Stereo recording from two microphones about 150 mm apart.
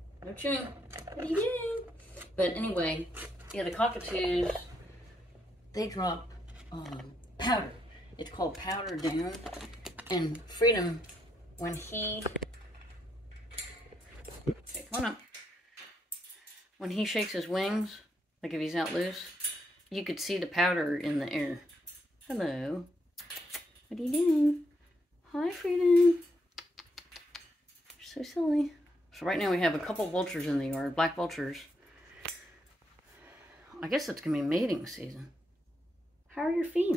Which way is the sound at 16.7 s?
Centre (ahead or behind).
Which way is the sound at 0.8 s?
20° right (ahead or behind).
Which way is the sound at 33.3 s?
10° right (ahead or behind).